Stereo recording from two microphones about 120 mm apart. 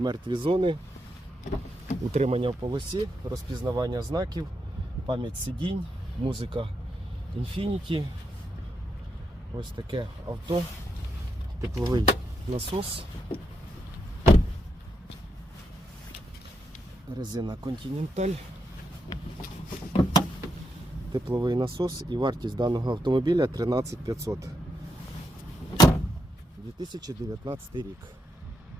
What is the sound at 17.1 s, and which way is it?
Speech, 35° right (ahead or behind).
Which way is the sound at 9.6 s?
40° right (ahead or behind).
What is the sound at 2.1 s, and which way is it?
Speech, 70° right (ahead or behind).